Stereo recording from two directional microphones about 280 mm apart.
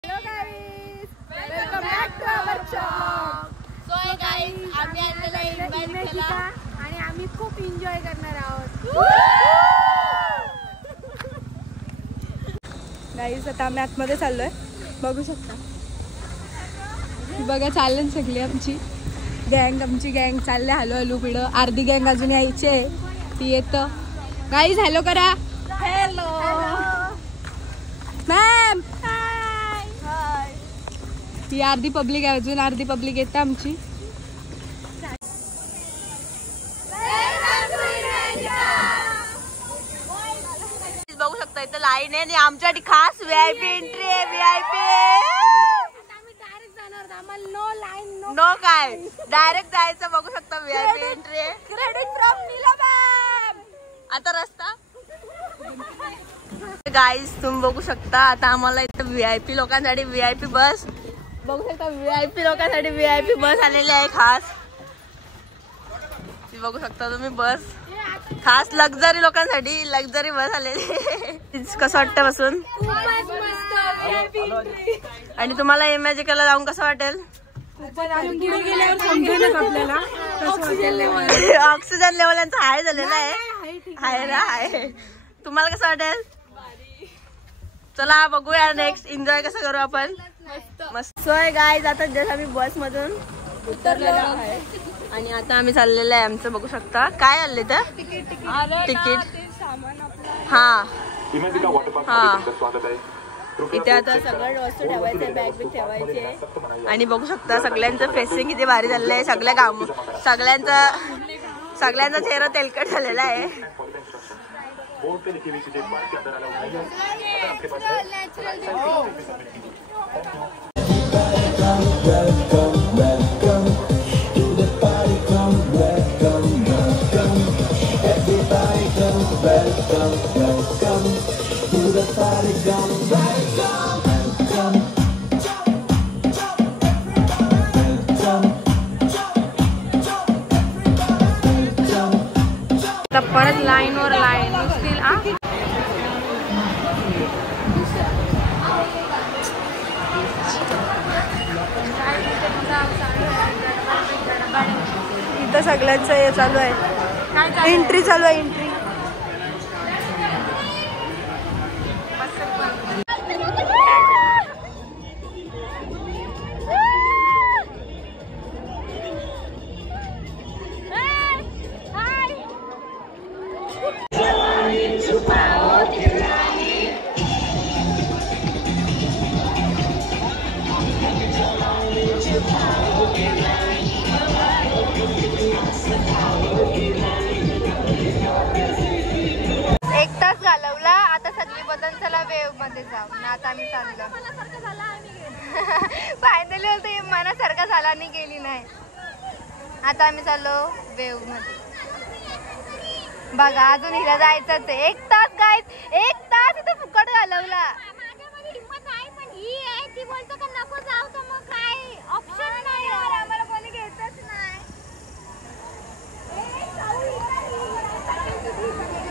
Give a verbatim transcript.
Hello guys, welcome back to our shop. So guys, आम्ही आलेला invite केला आणि आम्ही खूप एन्जॉय करणार आहोत. गाईस आता आम्ही आतमध्ये चाललोय, बघू शकता. बघा चाललं सगळी आमची गँग आमची गँग चालले हॅलो हॅलो पिढं. अर्धी गँग अजून यायची आहे, ती येतं. गाईज हॅलो करा. Hello ma'am. ही अर्धी पब्लिक आहे, अजून अर्धी पब्लिक येतं आमची. बघू शकता इथं लाईन आहे आणि आमच्यासाठी खास व्हीआयपी एंट्री आहे. व्हीआयपी नो लाईन नो काय डायरेक्ट जायचं. बघू शकता व्हीआयपी एंट्री आहे. Credit from Neela ma'am. आता रस्ता गाईज तुम्ही बघू शकता. आता आम्हाला इथं व्हीआयपी लोकांसाठी व्हीआयपी बस बघू शकता. व्हीआयपी लोकांसाठी व्हीआयपी बस आलेली आहे खास. बघू शकता तुम्ही बस खास लक्झरी लोकांसाठी लक्झरी बस आलेली. कसं वाटतं बसून? आणि तुम्हाला हे मॅजिकला जाऊन कसं वाटेल? ऑक्सिजन लेवल यांचा हाय झालेला आहे. हाय ना हाय. तुम्हाला कसं वाटेल? चला बघूया नेक्स्ट एन्जॉय कसं करू आपण. मस्त. सो गाईज आता जस्ट आम्ही बस मधून उतरलेलो आहे आणि आता आम्ही चाललेलं आहे आमचं. बघू शकता काय आले तर तिकीट. हा हा इथे आता सगळं वस्तू ठेवायचे, बॅग बिग ठेवायचे. आणि बघू शकता सगळ्यांचं फेसिंग किती भारी झालेलं आहे. सगळ्या काम सगळ्यांचा सगळ्यांचा चेहरा तेलकट झालेला आहे. परत लाईन वर लाईन नुसतील. इथं सगळ्यांचं हे चालू आहे, एंट्री चालू आहे. एंट्री फायनली होतं हे मनासारखा झाला आणि गेली नाही. आता आम्ही चाललो वेव मध्ये. बघा अजून हिला जायचंच आहे. एक तास गाईज एक तास इथं फुकट घालवला. आम्हाला कोणी घेतच नाही.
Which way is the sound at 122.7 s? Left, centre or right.
Centre.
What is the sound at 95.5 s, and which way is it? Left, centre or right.
A woman's voice, left.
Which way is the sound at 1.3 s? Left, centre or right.
Centre.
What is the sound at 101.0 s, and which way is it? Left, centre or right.
A man's voice, right.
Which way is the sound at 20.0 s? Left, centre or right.
Centre.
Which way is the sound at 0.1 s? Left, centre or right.
Centre.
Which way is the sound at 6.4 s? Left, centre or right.
Centre.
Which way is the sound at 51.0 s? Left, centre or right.
Centre.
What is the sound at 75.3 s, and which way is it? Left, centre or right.
A man's voice, centre.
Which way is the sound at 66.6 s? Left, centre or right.
Centre.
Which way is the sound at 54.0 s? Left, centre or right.
Centre.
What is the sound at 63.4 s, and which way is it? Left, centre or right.
A woman's voice, left.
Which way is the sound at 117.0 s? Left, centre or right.
Left.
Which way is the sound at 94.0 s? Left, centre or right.
Left.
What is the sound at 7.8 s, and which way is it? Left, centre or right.
Speech, centre.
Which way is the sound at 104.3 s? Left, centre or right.
Centre.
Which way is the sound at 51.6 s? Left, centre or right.
Centre.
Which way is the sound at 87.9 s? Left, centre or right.
Centre.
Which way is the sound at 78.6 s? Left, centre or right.
Right.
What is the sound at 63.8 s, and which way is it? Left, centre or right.
Speech, centre.